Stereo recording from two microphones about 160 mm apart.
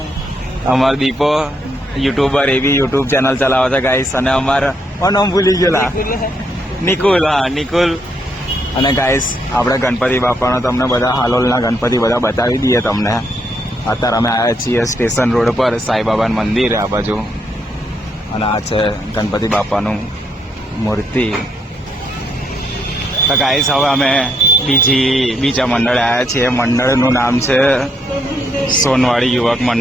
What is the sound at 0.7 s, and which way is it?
A man's voice, centre (ahead or behind).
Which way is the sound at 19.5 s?
5° left (ahead or behind).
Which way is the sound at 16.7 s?
15° right (ahead or behind).